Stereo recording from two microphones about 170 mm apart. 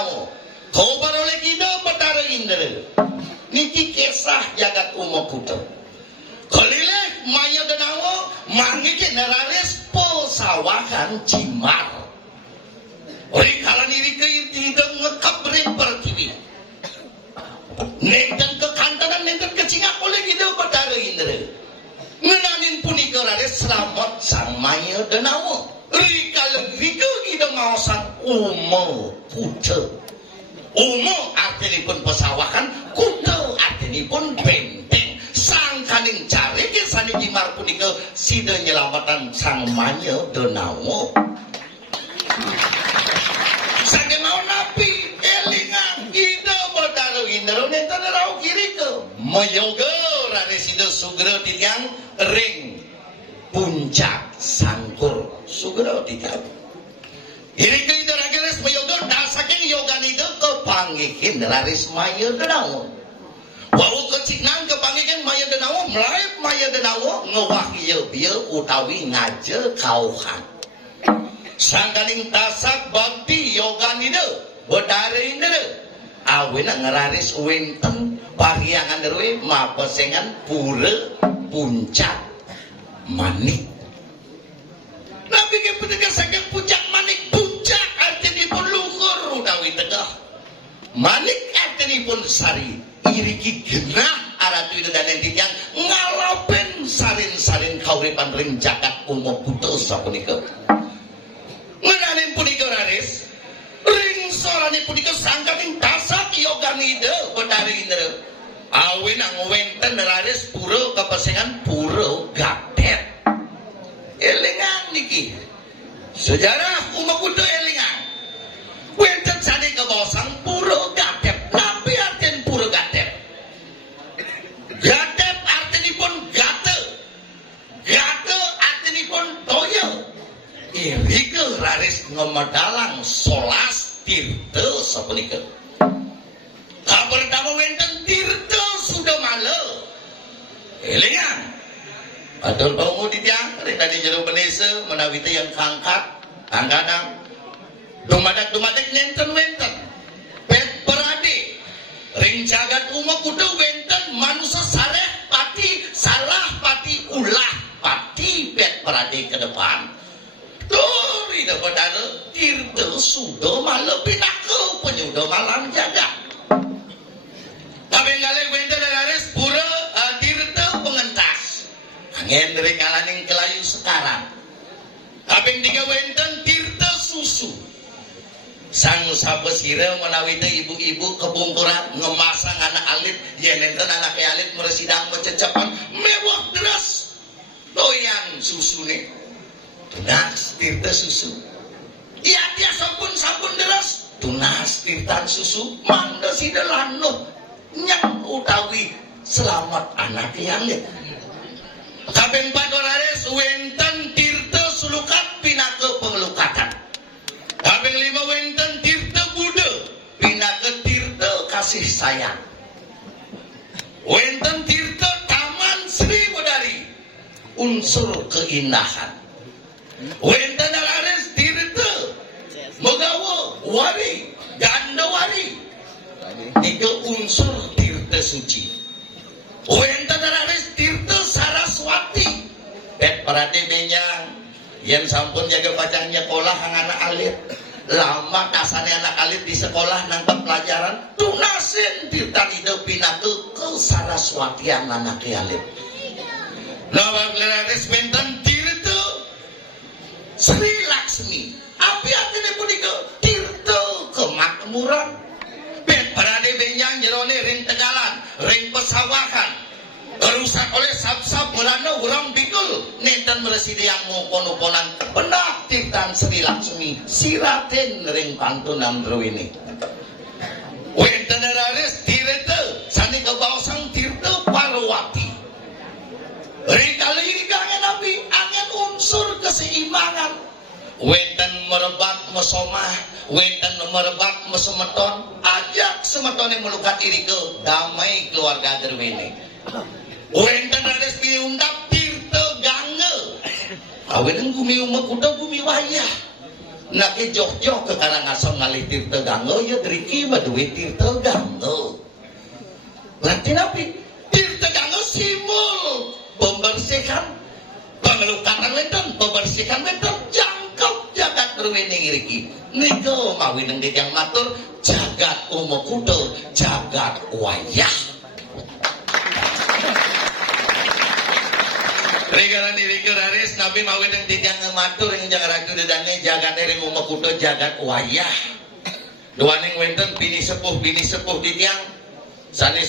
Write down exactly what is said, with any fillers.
Kau baru lagi dah petara indera. Niki kisah jagat umum putar. Kalileh maya denawo mangike nararis pesawakan cimar. Oleh kalau diri ke tidak ngekabrin pertiwi. Nengkan ke kantanan nengkan ke cingak oleh gitu petara indera. Ngenanin punika raris selamat sang maya denawo. Rikal rika kita ngawasan umum putar. Umum artinipun pesawakan, kuda artinipun benteng. Sang kaning cari kisah niki marpunika sida nyelamatan sang manya denawo. Sage mau napi elingang ida bodaro indro nenten rau kiri ke. Mayoga rare sida sugera titiang ring puncak sangkur sugera titiang. Iri ke ida rageres mayoga dasaking yoga nida kepanggihin raris maya denawo. Wau keciknang kepanggihin maya denawo melaip maya denawo ngewahya biya utawi ngaja kauhan. Sangkaning tasak bakti yoga nida bedare nida awena ngeraris wenten pariangan derwe mapesengan pura puncak manik. Nabi ke petegas saking puncak manik puncak artinipun luhur utawi tegah. Manik artinipun sari iriki genah aratu itu dan entikan ngalapen sarin-sarin kauripan ring jagat umum putus sapunika. Menanin punika raris ring sorani punika sangkaning tasak yoga nida bedari indra awinang wenten raris pura kepesengan pura gatet. Elingang niki sejarah umum kuda elingang wenten sani kebosang pura gatet. Nabi artin pura gatet. Gatet artinipun gate. Gate artinipun toya. Irike raris ngemedalang solas tirta sapunika. Kabar tamu wenten tirta sudah malam. Elingang atur bangu di tiang rita di jero benesa menawita yang kangkat angkadang dumadak-dumadak nenten wenten pet perade ring jagat umum kuda wenten manusia sareh pati salah pati ulah pati pet perade ke depan tuh rida padahal tirta sudah malam pinaka penyudah malam jagat tapi ngalai wenten raris pura uh, tirta pengentas angin dari kalaning kelayu sekarang Kaping tiga wenten tirta susu. Sang sabesira menawi teh ibu-ibu kebungkuran ngemasang anak alit, yen enten anak alit meresidang mececepan mewah deras. Doyan susune. Tunas tirta susu. Iya dia sampun sampun deras. Tunas tirtan susu manda sidelan loh. Nyang utawi selamat anak alit. Kaping padorare wenten tirta sulukat pinake pengelukatan. Kaping lima wenten tirta Buddha pinake tirta kasih sayang. Wenten tirta Taman Sri Wedari unsur keindahan. Wenten dalares tirta Megawa Wari Gandawari tiga unsur tirta suci. Wenten dalares tirta Saraswati pet parade benyang yang sampun jaga pacangnya sekolah anak alit lama kasane anak alit di sekolah nangkep pelajaran tunasin tirta itu pinatu ke Saraswatian anak alit. Lawan leres benten tirta Sri Laksmi api artinya punika tirta kemakmuran pet parade benyang jerone ring tegalan ring pesawahan rusak oleh sab-sab merana urang bikul nenten meresidiang ngopon-uponan benak tirtan Sri Laksmi siraten ring pantunan ini wenten rares tirta sani kebausang tirta Parwati ring kali ini kangen api angen unsur keseimbangan wenten merebat mesomah wenten merebat mesemeton ajak semetone melukat iri ke damai keluarga derwene. Wenten rares piundap tirta Gangga awen gumiung makuda gumi wayah nake joh-joh ke Karangasem ngalih tirta Gangga ya driki baduwe tirta Gangga berarti napi tirta Gangga simbol pembersihan pengelukatan wenten pembersihan wenten jangkep jagat derwene iriki nika mawineng dijang matur jagat umakuda jagat wayah. Regalan diri keraris Nabi mawin yang tidak ngematur yang jangan ratu dedane jagat ering umakudo jagat wayah. Dua ning wenten bini sepuh bini sepuh di tiang sanes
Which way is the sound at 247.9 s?
30° left (ahead or behind).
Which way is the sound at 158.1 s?
30° left (ahead or behind).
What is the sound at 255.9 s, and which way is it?
Music, 30° left (ahead or behind).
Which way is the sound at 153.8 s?
30° left (ahead or behind).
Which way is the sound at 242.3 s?
30° left (ahead or behind).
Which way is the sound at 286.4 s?
30° left (ahead or behind).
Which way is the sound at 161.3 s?
30° left (ahead or behind).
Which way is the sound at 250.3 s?
30° left (ahead or behind).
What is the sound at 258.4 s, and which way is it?
Music, 30° left (ahead or behind).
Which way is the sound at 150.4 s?
30° left (ahead or behind).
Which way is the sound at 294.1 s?
30° left (ahead or behind).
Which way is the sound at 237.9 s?
30° left (ahead or behind).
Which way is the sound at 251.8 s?
30° left (ahead or behind).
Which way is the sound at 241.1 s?
30° left (ahead or behind).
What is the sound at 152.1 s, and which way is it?
A man's voice, 30° left (ahead or behind).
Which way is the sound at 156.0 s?
30° left (ahead or behind).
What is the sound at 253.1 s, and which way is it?
Music, 30° left (ahead or behind).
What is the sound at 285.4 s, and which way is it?
Music, 30° left (ahead or behind).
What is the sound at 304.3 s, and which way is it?
Music, 30° left (ahead or behind).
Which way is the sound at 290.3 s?
30° left (ahead or behind).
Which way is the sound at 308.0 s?
30° left (ahead or behind).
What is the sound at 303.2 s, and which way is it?
A man's voice, 30° left (ahead or behind).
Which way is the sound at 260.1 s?
30° left (ahead or behind).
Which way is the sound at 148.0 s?
30° left (ahead or behind).